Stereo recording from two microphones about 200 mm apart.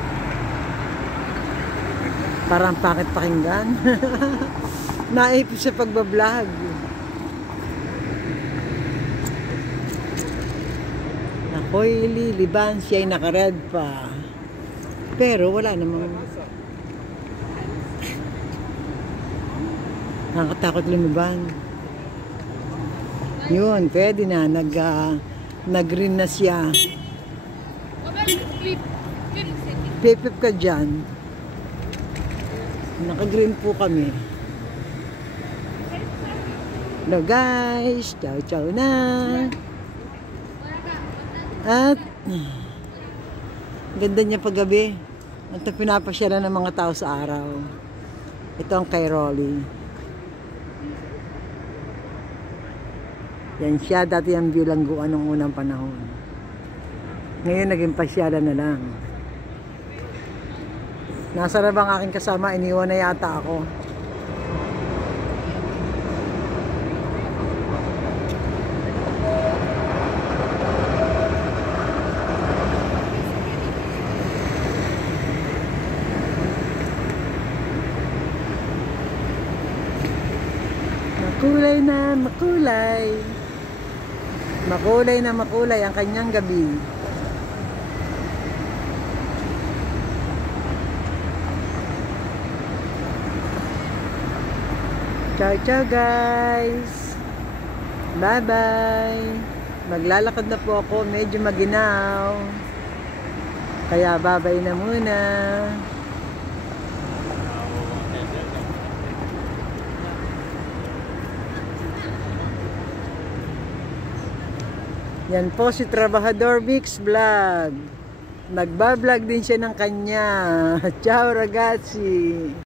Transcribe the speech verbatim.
Parang pakit pakinggan. Naipit sa pagbablog. Nakoy liliban, siya'y nakared pa. Pero wala namang... Nakakatakot lumiban. Yun, pwede na. Nag, uh, nag-green na siya. Pipip ka dyan. Naka-green po kami. Hello guys, ciao ciao na. At ganda niya paggabi. Ito pinapasyalan ng mga tao sa araw. Ito ang Cairoli. Yan siya, dati ang bilangguan ng unang panahon. Ngayon naging pasyalan na lang. Nasa na bang aking kasama? Iniwan na yata ako. Makulay na makulay. Makulay na makulay ang kanyang gabi. Ciao ciao guys. Bye bye. Maglalakad na po ako, medyo maginaw. Kaya bye bye na muna. Yan po si Trabajador Mix Vlog. Nagbablog din siya ng kanya. Ciao ragazzi.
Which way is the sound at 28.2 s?
60° right (ahead or behind).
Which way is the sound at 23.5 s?
35° right (ahead or behind).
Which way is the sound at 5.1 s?
30° right (ahead or behind).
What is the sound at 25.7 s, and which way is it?
Speech, 25° right (ahead or behind).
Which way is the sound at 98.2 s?
20° right (ahead or behind).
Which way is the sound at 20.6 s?
30° right (ahead or behind).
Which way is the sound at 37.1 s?
30° right (ahead or behind).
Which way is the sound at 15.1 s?
35° right (ahead or behind).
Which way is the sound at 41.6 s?
30° right (ahead or behind).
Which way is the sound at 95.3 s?
15° right (ahead or behind).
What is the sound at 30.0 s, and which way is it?
Speech, 30° right (ahead or behind).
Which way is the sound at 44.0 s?
30° right (ahead or behind).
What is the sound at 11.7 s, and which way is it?
Speech, 25° right (ahead or behind).